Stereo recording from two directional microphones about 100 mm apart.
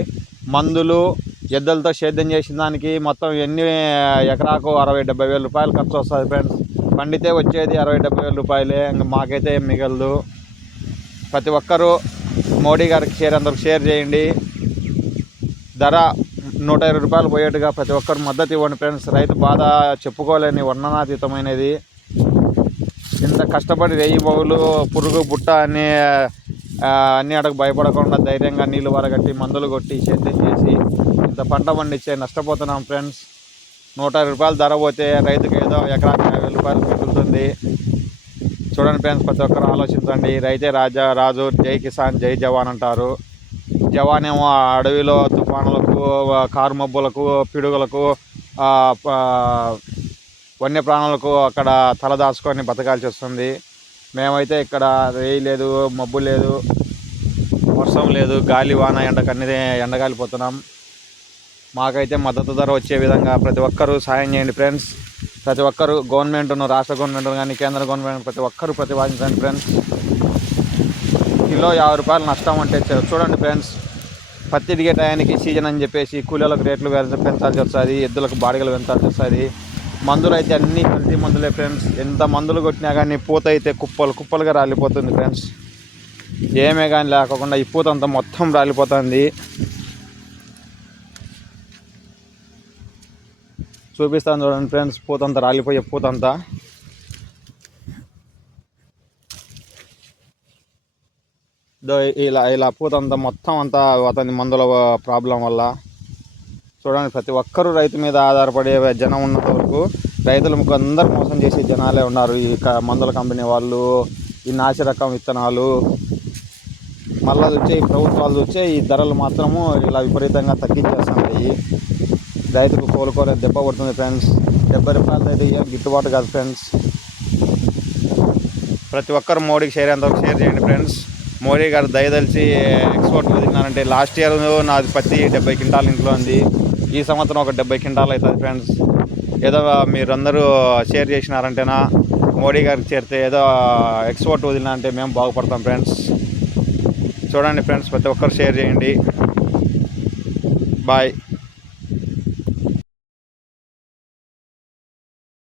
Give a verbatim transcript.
మందులు ఎద్దులతో సేద్యం చేసిన దానికి మొత్తం ఎన్ని ఎకరాకు అరవై డెబ్బై వేల రూపాయలు ఖర్చు వస్తుంది ఫ్రెండ్స్. పండితే వచ్చేది అరవై డెబ్బై వేల రూపాయలే, ఇంకా మాకైతే ఏం మిగలదు. ప్రతి ఒక్కరూ మోడీ గారికి షేర్ అందరికి షేర్ చేయండి. ధర నూట ఇరవై రూపాయలు పోయేట్టుగా ప్రతి ఒక్కరు మద్దతు ఇవ్వండి ఫ్రెండ్స్. రైతు బాధ చెప్పుకోలేని వర్ణనాతీతమైనది. ఇంత కష్టపడి రేయి బౌలు పురుగు బుట్ట అన్ని అన్ని అడగ భయపడకుండా ధైర్యంగా నీళ్ళు వరగట్టి మందులు కొట్టి సేద్యం చేసి ఇంత పంట పండించే నష్టపోతున్నాం ఫ్రెండ్స్. నూట ఇరవై రూపాయలు ధర పోతే రైతుకి ఏదో ఎకరానికి యాభై వేల రూపాయలు మిగులుతుంది. చూడండి ఫ్రెండ్స్, ప్రతి ఒక్కరు ఆలోచించండి. రైతే రాజా రాజు, జై కిసాన్ జై జవాన్ అంటారు. జవాన్ ఏమో అడవిలో తుఫానులకు, కారు మబ్బులకు, పిడుగులకు, వన్యప్రాణులకు అక్కడ తలదాచుకొని బతకాల్సి వస్తుంది. మేమైతే ఇక్కడ రేయి లేదు, మబ్బు లేదు, వర్షం లేదు, గాలి వాన ఎండకన్నీ ఎండగాలిపోతున్నాం. మాకైతే మద్దతు ధర వచ్చే విధంగా ప్రతి ఒక్కరూ సాయం చేయండి ఫ్రెండ్స్. ప్రతి ఒక్కరు గవర్నమెంట్ను, రాష్ట్ర గవర్నమెంట్ కానీ కేంద్ర గవర్నమెంట్ ప్రతి ఒక్కరు ప్రతిపాదించండి ఫ్రెండ్స్. కిలో యాభై రూపాయలు నష్టం అంటే చూడండి ఫ్రెండ్స్. పత్తి దిగే టయానికి సీజన్ అని చెప్పేసి కూలీలకు రేట్లు పెంచాల్సి వస్తుంది, ఎద్దులకు బాడిగలు పెంచాల్సి వస్తుంది. మందులు అయితే అన్నీ కల్తీ మందులే ఫ్రెండ్స్. ఎంత మందులు కొట్టినా కానీ పూత అయితే కుప్పలు కుప్పలుగా రాలిపోతుంది ఫ్రెండ్స్. ఏమే కానీ లేకుండా ఈ పూత అంతా మొత్తం రాలిపోతుంది. చూపిస్తాను చూడండి ఫ్రెండ్స్, పూత అంతా రాలిపోయే పూత అంతా. ఇలా ఇలా పూత అంతా మొత్తం అంతా అతని మందుల ప్రాబ్లం వల్ల. చూడండి, ప్రతి ఒక్కరూ రైతు మీద ఆధారపడే జనం ఉన్నంత వరకు రైతులకు అందరూ మోసం చేసే జనాలే ఉన్నారు. ఈ మందుల కంపెనీ వాళ్ళు, ఈ నాసి రకం విత్తనాలు, మళ్ళీ వచ్చే ఈ ప్రభుత్వాలు వచ్చే ఈ ధరలు మాత్రము ఇలా విపరీతంగా తగ్గించేస్తున్నాయి. రైతుకు కోలుకోలే దెబ్బ పడుతుంది ఫ్రెండ్స్. డెబ్బై రూపాయలతో అయితే ఏం గిట్టుబాటు కాదు ఫ్రెండ్స్. ప్రతి ఒక్కరు మోడీకి షేర్ ఎంతవరకు షేర్ చేయండి ఫ్రెండ్స్. మోడీ గారు దయదలిచి ఎక్స్పోర్ట్ వదిలినారంటే లాస్ట్ ఇయర్ నాది పత్తి డెబ్బై క్వింటాల్ ఇంట్లో ఉంది. ఈ సంవత్సరం ఒక డెబ్బై క్వింటాల్ అవుతుంది ఫ్రెండ్స్. ఏదో మీరందరూ షేర్ చేసినారంటేనా మోడీ గారికి చేరితే ఏదో ఎక్స్పోర్ట్ వదిలినారంటే మేము బాగుపడతాం ఫ్రెండ్స్. చూడండి ఫ్రెండ్స్, ప్రతి ఒక్కరు షేర్ చేయండి. బాయ్.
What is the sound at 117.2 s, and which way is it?
Speech, 35° left (ahead or behind).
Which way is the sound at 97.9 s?
25° right (ahead or behind).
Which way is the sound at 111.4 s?
40° left (ahead or behind).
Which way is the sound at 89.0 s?
25° left (ahead or behind).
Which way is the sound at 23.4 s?
20° right (ahead or behind).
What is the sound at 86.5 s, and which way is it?
Speech, 10° left (ahead or behind).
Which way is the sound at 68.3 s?
10° right (ahead or behind).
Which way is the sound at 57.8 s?
10° right (ahead or behind).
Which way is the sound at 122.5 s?
35° left (ahead or behind).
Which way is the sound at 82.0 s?
Centre (ahead or behind).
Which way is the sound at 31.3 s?
5° right (ahead or behind).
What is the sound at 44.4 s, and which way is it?
Speech, 5° right (ahead or behind).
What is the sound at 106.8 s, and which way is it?
Speech, 30° left (ahead or behind).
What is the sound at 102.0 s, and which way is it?
Speech, 50° left (ahead or behind).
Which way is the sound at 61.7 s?
Centre (ahead or behind).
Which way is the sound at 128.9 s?
10° left (ahead or behind).